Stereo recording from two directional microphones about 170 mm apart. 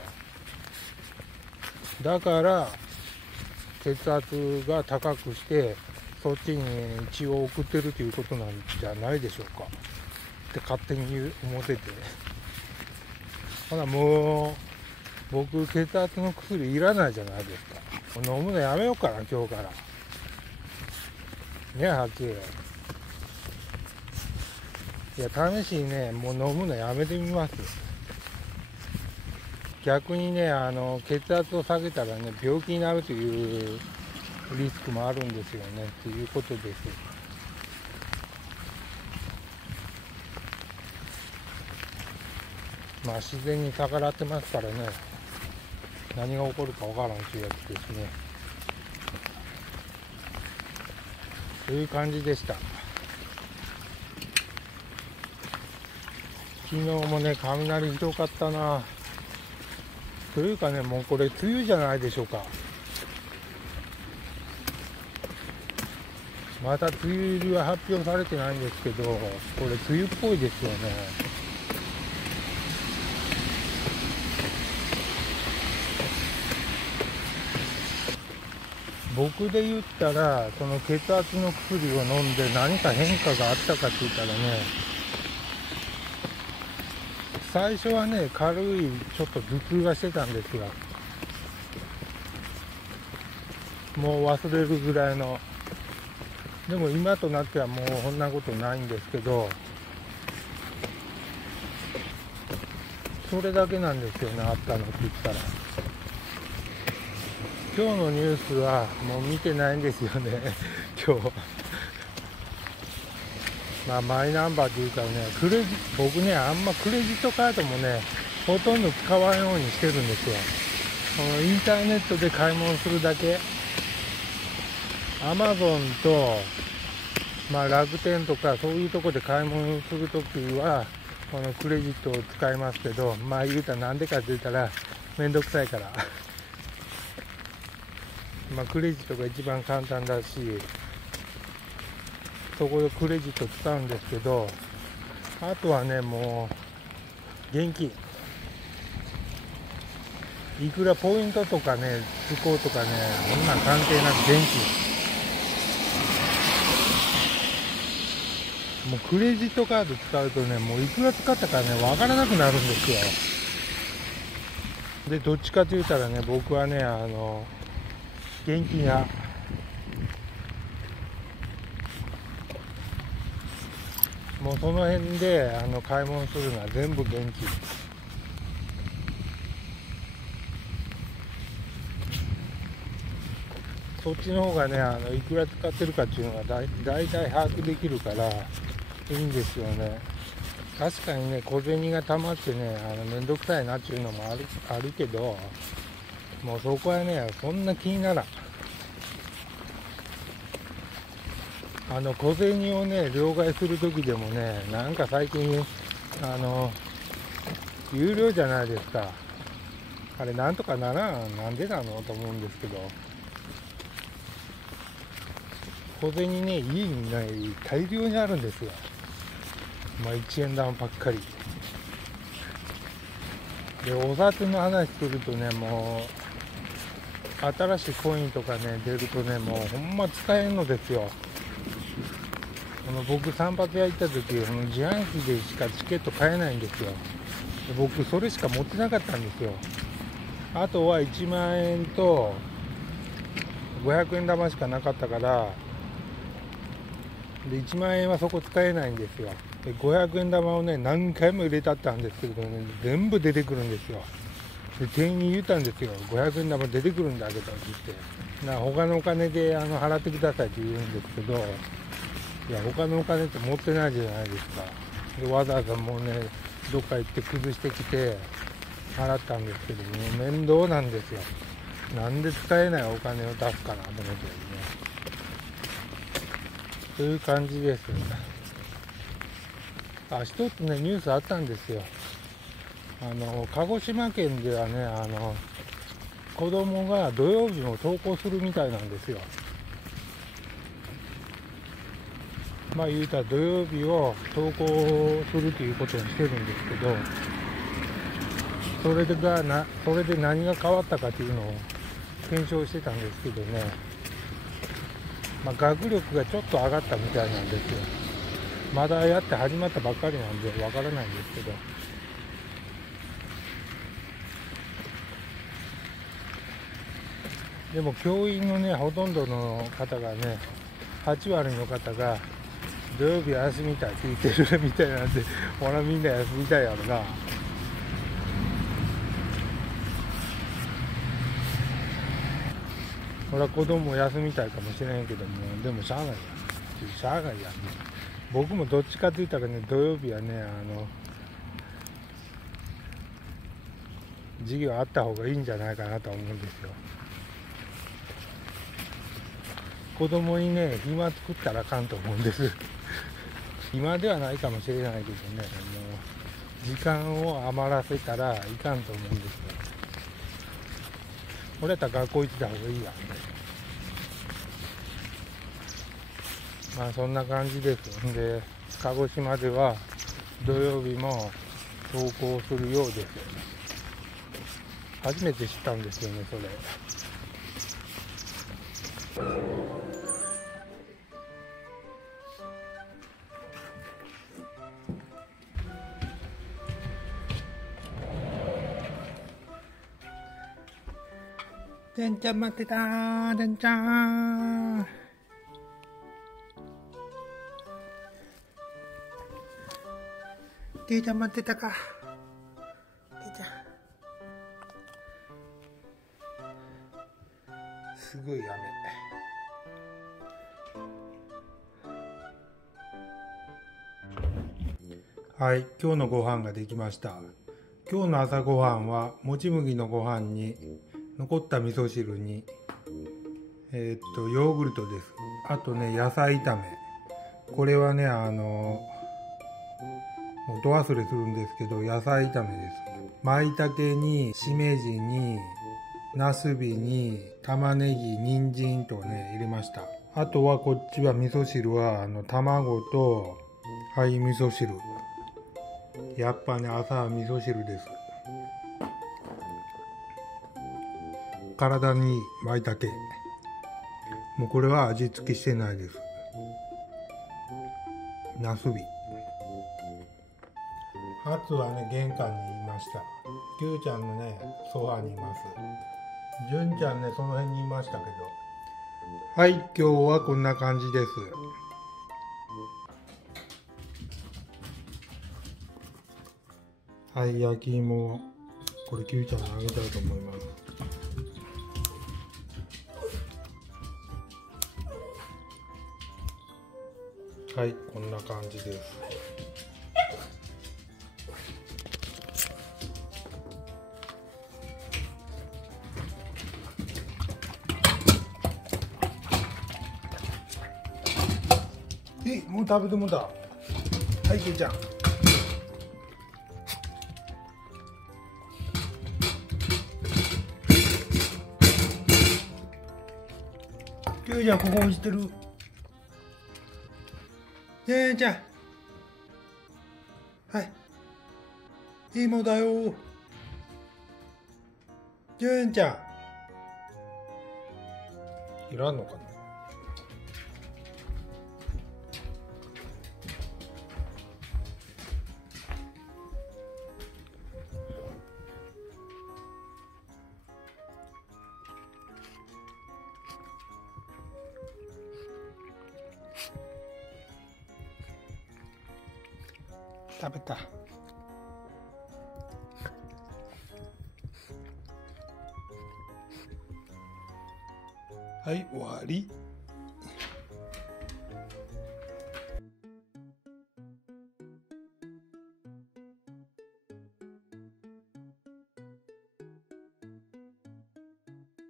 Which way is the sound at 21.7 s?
5° right (ahead or behind).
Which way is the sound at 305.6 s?
5° right (ahead or behind).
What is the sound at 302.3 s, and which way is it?
Speech, 5° right (ahead or behind).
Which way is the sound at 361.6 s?
Centre (ahead or behind).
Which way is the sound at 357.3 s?
Centre (ahead or behind).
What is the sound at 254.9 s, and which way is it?
Speech, 5° right (ahead or behind).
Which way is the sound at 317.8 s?
5° right (ahead or behind).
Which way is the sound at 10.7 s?
5° right (ahead or behind).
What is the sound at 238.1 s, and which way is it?
Speech, 10° left (ahead or behind).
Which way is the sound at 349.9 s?
Centre (ahead or behind).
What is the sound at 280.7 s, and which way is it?
Speech, 5° right (ahead or behind).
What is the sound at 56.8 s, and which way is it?
Speech, 10° right (ahead or behind).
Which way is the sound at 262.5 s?
Centre (ahead or behind).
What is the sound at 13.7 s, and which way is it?
Speech, centre (ahead or behind).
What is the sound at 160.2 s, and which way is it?
Speech, 20° left (ahead or behind).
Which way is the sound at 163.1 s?
70° right (ahead or behind).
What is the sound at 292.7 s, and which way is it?
Speech, 5° right (ahead or behind).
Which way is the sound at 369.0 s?
10° right (ahead or behind).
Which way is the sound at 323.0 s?
5° right (ahead or behind).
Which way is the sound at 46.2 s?
5° left (ahead or behind).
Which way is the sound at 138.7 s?
Centre (ahead or behind).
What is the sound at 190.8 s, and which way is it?
Speech, 5° right (ahead or behind).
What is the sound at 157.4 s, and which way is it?
Vehicle, 60° right (ahead or behind).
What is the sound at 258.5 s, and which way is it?
Speech, 5° right (ahead or behind).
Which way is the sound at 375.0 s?
5° right (ahead or behind).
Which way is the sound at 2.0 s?
5° right (ahead or behind).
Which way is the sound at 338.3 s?
10° right (ahead or behind).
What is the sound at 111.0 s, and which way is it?
Speech, centre (ahead or behind).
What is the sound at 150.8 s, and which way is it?
Speech, centre (ahead or behind).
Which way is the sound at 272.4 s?
5° right (ahead or behind).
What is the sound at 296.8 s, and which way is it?
Speech, centre (ahead or behind).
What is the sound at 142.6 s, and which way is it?
Speech, 5° left (ahead or behind).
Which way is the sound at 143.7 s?
Centre (ahead or behind).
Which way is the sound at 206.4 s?
10° left (ahead or behind).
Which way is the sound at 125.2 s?
Centre (ahead or behind).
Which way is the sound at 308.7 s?
5° right (ahead or behind).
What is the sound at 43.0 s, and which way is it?
Speech, centre (ahead or behind).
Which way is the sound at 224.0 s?
5° right (ahead or behind).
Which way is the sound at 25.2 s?
5° right (ahead or behind).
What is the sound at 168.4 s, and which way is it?
Speech, 5° right (ahead or behind).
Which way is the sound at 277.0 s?
5° right (ahead or behind).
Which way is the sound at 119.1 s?
5° left (ahead or behind).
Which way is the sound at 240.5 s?
5° right (ahead or behind).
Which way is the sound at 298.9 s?
5° right (ahead or behind).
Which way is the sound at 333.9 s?
Centre (ahead or behind).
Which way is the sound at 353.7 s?
5° right (ahead or behind).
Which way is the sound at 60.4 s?
10° right (ahead or behind).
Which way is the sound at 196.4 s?
Centre (ahead or behind).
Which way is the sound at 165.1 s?
Centre (ahead or behind).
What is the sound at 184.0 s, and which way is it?
Speech, 5° left (ahead or behind).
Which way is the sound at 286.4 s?
5° right (ahead or behind).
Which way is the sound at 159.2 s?
Centre (ahead or behind).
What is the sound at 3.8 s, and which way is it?
Speech, centre (ahead or behind).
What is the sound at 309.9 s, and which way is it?
Speech, centre (ahead or behind).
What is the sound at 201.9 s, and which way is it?
Speech, centre (ahead or behind).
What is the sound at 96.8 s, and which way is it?
Speech, 5° right (ahead or behind).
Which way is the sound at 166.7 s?
5° right (ahead or behind).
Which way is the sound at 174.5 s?
5° right (ahead or behind).